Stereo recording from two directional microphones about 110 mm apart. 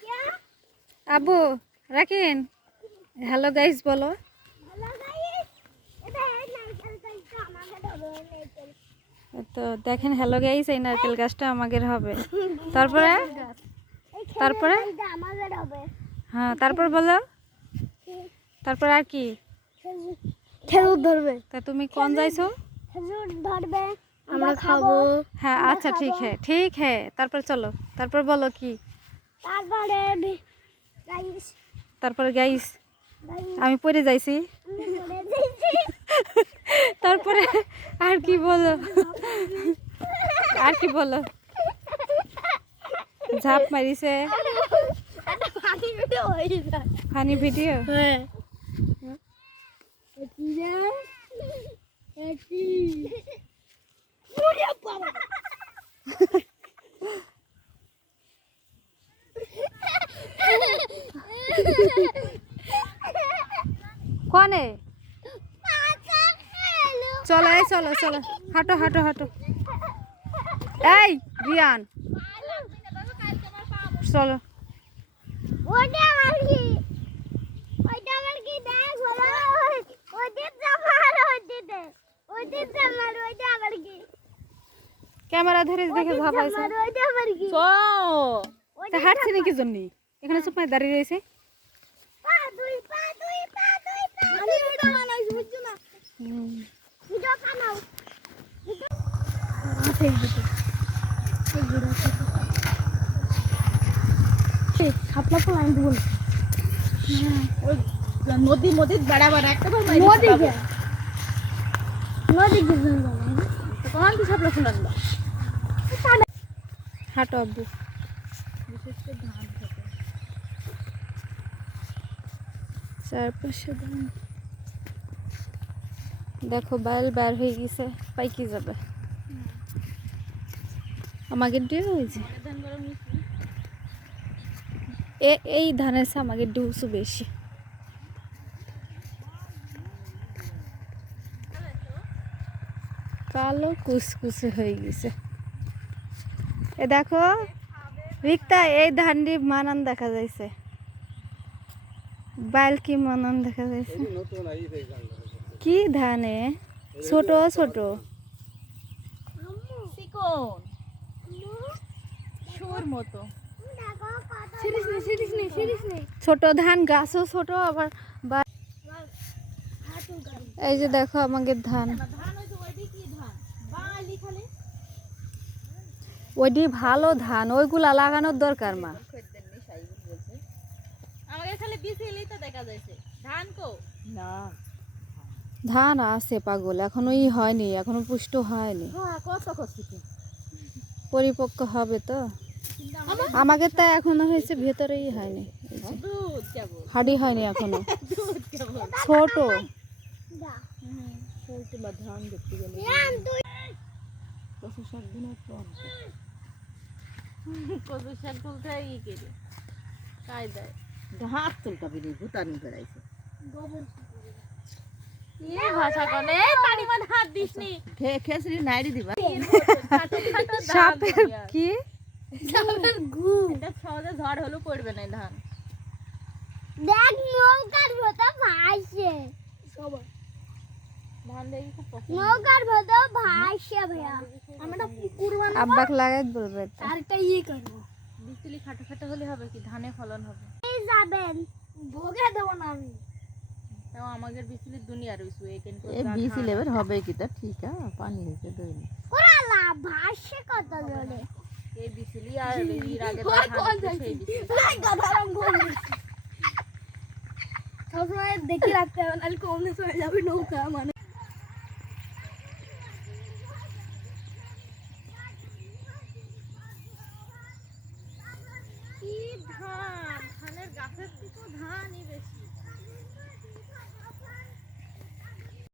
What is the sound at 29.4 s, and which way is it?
Speech, 15° left (ahead or behind).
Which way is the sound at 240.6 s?
45° right (ahead or behind).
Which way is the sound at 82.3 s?
15° right (ahead or behind).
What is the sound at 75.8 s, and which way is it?
Speech, centre (ahead or behind).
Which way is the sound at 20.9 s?
70° right (ahead or behind).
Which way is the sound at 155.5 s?
70° right (ahead or behind).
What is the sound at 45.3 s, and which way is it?
Speech, 10° right (ahead or behind).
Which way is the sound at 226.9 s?
60° right (ahead or behind).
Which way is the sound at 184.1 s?
15° left (ahead or behind).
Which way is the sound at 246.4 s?
45° left (ahead or behind).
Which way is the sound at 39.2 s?
65° right (ahead or behind).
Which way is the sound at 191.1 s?
40° right (ahead or behind).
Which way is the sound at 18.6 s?
55° right (ahead or behind).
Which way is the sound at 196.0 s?
40° right (ahead or behind).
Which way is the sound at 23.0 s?
20° right (ahead or behind).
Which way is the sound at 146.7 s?
90° right.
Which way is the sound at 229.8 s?
20° right (ahead or behind).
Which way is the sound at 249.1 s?
50° right (ahead or behind).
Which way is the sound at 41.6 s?
25° right (ahead or behind).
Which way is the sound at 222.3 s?
15° left (ahead or behind).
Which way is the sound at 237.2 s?
45° right (ahead or behind).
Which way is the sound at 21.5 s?
90° right.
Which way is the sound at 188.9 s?
30° right (ahead or behind).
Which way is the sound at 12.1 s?
90° right.